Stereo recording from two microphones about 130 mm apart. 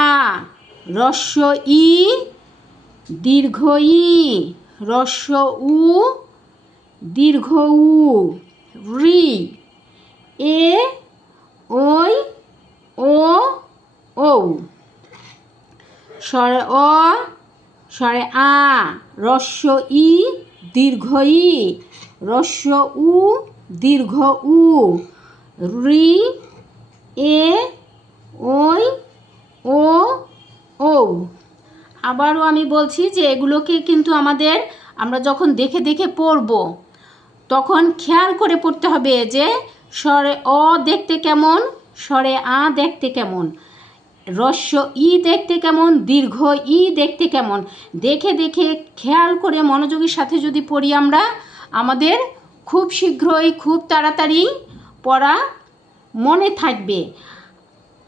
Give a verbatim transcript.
রস্য ই দীর্ঘ ই রস্য উ দীর্ঘ উ রি এ ওই ও ও স্বরে অ স্বরে আ রস্য ই দীর্ঘ ই রস্য উ দীর্ঘ উ রি এ ওই ও ও আবারও আমি বলছি যে এগুলোকে কিন্তু আমাদের আমরা যখন দেখে দেখে পড়ব তখন খেয়াল করে পড়তে হবে যে স্বরে অ দেখতে কেমন স্বরে আ দেখতে কেমন রস্য ই দেখতে কেমন দীর্ঘ ই দেখতে কেমন দেখে দেখে খেয়াল করে মনোযোগের সাথে যদি পড়ি আমরা আমাদের খুব শীঘ্রই খুব তাড়াতাড়ি পড়া মনে থাকবে।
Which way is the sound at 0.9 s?
Centre (ahead or behind).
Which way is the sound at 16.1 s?
5° right (ahead or behind).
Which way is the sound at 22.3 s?
30° right (ahead or behind).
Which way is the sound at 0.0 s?
Centre (ahead or behind).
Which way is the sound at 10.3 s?
10° right (ahead or behind).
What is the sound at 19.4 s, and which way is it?
A woman's voice, 20° right (ahead or behind).